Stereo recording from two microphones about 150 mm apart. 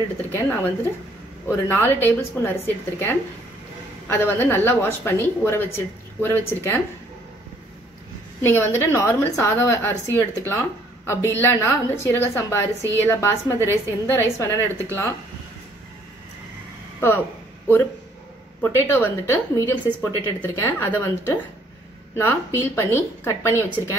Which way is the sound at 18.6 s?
15° left (ahead or behind).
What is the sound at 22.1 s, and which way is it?
A woman's voice, 15° left (ahead or behind).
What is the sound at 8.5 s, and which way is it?
A woman's voice, 15° left (ahead or behind).